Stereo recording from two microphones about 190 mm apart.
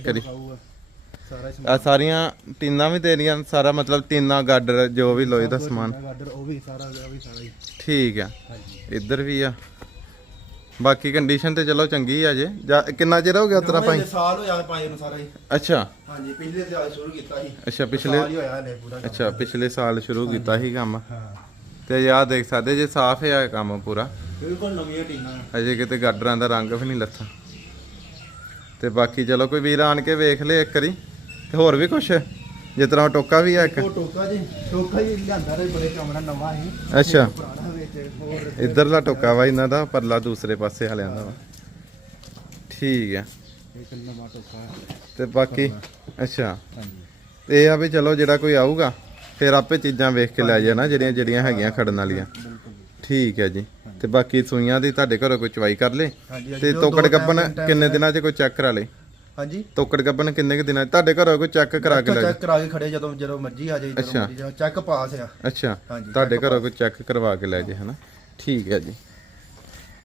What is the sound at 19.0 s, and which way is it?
Speech, 15° right (ahead or behind).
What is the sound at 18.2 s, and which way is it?
Speech, centre (ahead or behind).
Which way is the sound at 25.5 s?
20° right (ahead or behind).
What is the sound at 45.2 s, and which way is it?
A man's voice, 10° right (ahead or behind).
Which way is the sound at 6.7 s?
45° left (ahead or behind).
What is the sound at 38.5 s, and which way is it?
A man's voice, 15° right (ahead or behind).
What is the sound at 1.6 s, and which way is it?
Speech, 15° right (ahead or behind).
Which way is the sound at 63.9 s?
20° right (ahead or behind).